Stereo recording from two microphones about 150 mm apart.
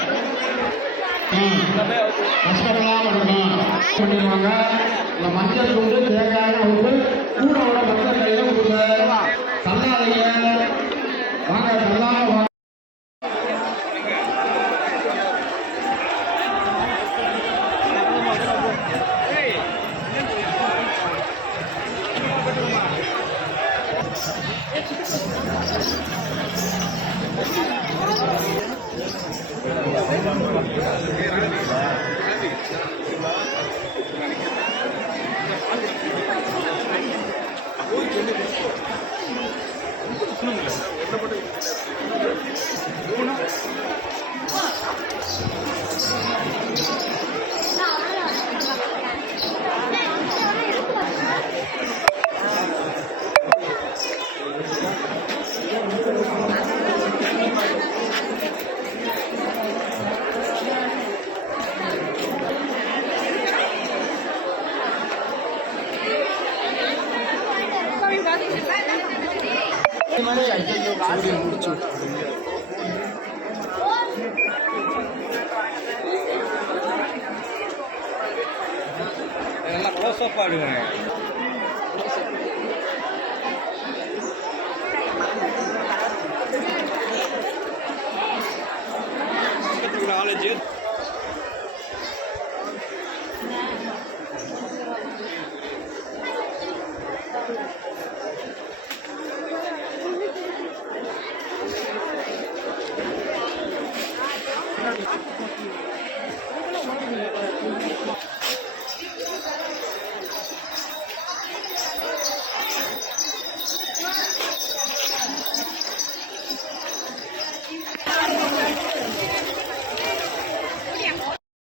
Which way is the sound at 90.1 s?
60° left (ahead or behind).